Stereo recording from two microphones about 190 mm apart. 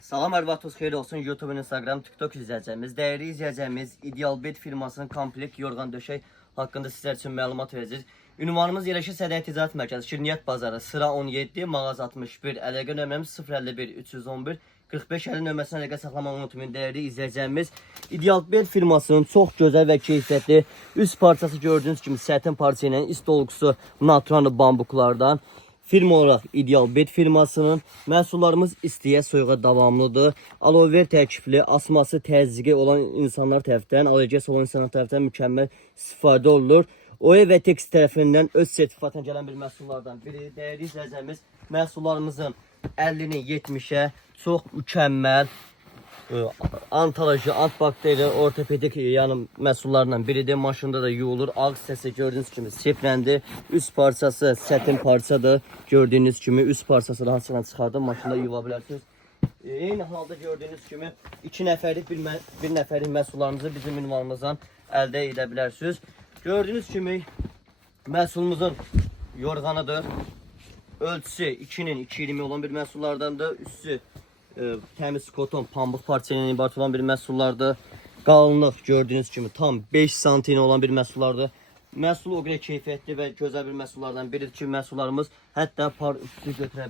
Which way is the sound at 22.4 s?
20° right (ahead or behind).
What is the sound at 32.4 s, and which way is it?
Speech, 40° right (ahead or behind).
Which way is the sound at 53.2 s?
20° right (ahead or behind).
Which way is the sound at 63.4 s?
Centre (ahead or behind).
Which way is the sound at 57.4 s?
35° right (ahead or behind).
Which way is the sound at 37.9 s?
40° right (ahead or behind).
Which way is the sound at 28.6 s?
50° right (ahead or behind).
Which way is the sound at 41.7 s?
25° right (ahead or behind).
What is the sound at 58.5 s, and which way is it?
Speech, 25° right (ahead or behind).